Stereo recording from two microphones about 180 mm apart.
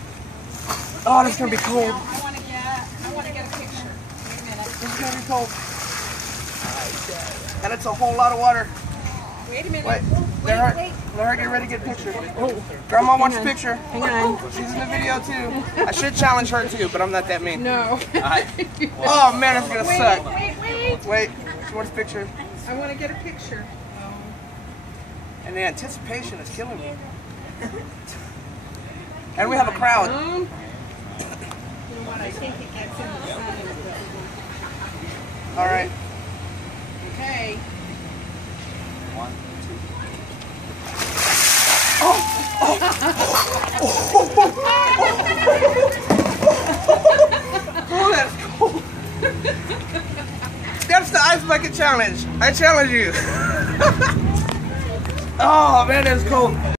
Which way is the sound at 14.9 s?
5° left (ahead or behind).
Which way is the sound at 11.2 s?
15° left (ahead or behind).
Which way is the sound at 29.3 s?
15° left (ahead or behind).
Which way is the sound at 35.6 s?
5° left (ahead or behind).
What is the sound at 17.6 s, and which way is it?
Speech, 45° left (ahead or behind).